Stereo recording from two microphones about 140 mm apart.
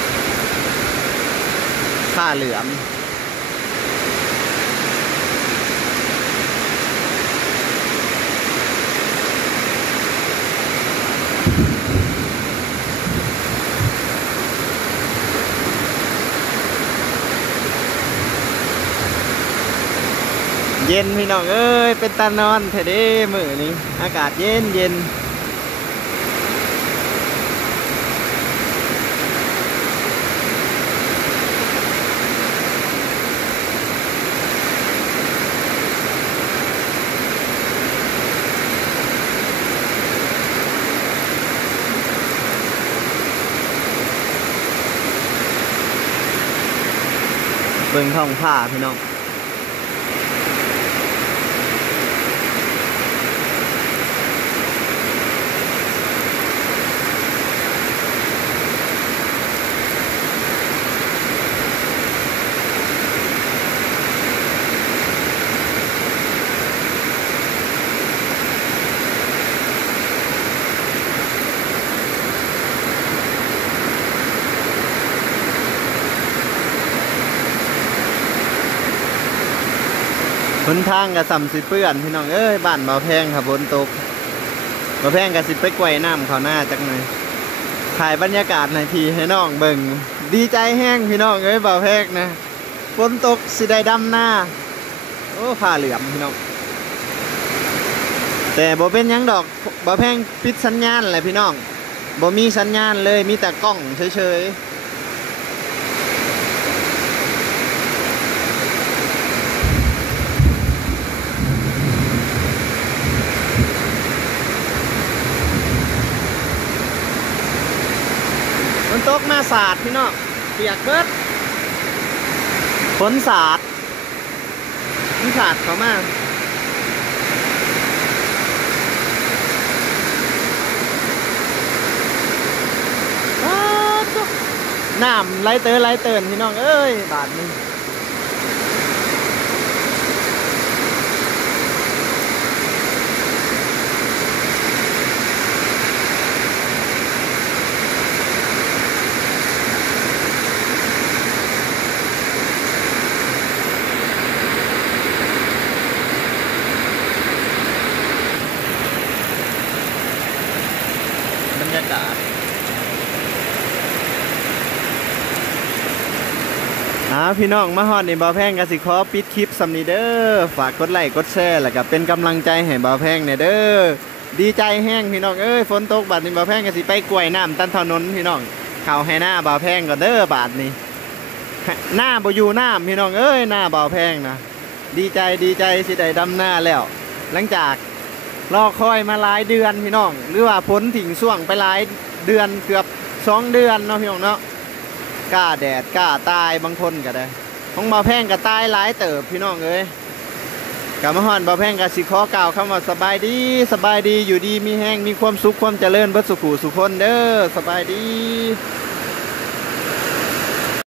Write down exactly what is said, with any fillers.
ผ้าเหลืองเย็นพี่น้องเอ้ยเป็นตานอนเถอะเด้มื้อนี้อากาศเย็นเย็นเบิ่งท้องฟ้าพี่น้องหนทางกับสัมสิเปื้อนพี่น้องเอ้ยบ้านบ่าวแพงครับฝนตกบ่าวแพงกับสิไปกวยน้ำเขาหน้าจักหน่อยถ่ายบรรยากาศในทีให้น้องเบิ่งดีใจแห้งพี่น้องเอ้ยบ่าวแพงนะฝนตกสิได้ดำหน้าโอ้ผ้าเหลืองพี่น้องแต่บ่เป็นยังดอกบ่าวแพงปิดสัญญาณอะไรพี่น้องบ่มีสัญญาณเลยมีแต่กล้องเฉยๆตกมาสาดพี่น้องเปียกเบิดฝนสาดมันสาดเขามากน้ำไหลเตอไหลเตินพี่น้องเอ้ยบาดนี้บรรยากาศอ่าพี่น้องมาฮอดนี่บ่าวแพงก็สิขอปิดคลิปสำนี้เด้อฝากกดไลค์กดแชร์แล้วก็เป็นกำลังใจให้บ่าวแพงเนี่ยเด้อดีใจแห้งพี่น้องเอ้ยฝนตกบาดนี้บ่าวแพงก็สิไปกล้วยน้ำตันถนนพี่น้องเข้าให้หน้าบ่าวแพงก็เด้อบาดนี้หน้าบ่อยู่น้ำพี่น้องเอ้ยหน้าบ่าวแพงนะดีใจดีใจสิได้ดำหน้าแล้วหลังจากรอคอยมาหลายเดือนพี่น้องหรือว่าพ้นถิ่งช่วงไปหลายเดือนเกือบสองเดือนเนาะพี่น้องเนาะกล้าแดดกล้าตายบางคนก็ได้ของบ่าวแพงก็ตายหลายเติบพี่น้องเอ้ยกับมาฮอนบ่าวแพงก็สิขอกล่าวคำว่าสบายดีสบายดีอยู่ดีมีแห้งมีความสุขความเจริญเบิดสุขุสุขคนเด้อสบายดี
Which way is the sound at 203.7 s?
25° right (ahead or behind).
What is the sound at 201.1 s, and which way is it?
Speech, 25° right (ahead or behind).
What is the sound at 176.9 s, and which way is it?
Speech, 15° right (ahead or behind).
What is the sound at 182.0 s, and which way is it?
Speech, 25° right (ahead or behind).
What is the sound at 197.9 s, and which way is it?
Speech, 25° right (ahead or behind).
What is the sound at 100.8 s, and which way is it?
Speech, 30° right (ahead or behind).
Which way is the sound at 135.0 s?
5° right (ahead or behind).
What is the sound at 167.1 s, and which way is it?
Speech, 45° right (ahead or behind).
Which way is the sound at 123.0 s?
10° right (ahead or behind).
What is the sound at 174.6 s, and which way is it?
Speech, 35° right (ahead or behind).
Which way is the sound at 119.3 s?
5° right (ahead or behind).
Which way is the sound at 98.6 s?
25° right (ahead or behind).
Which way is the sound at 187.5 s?
25° right (ahead or behind).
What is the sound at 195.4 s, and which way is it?
Speech, 25° right (ahead or behind).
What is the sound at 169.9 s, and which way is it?
Speech, 15° right (ahead or behind).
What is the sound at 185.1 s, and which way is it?
Speech, 20° right (ahead or behind).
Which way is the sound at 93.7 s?
15° right (ahead or behind).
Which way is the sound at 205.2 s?
35° right (ahead or behind).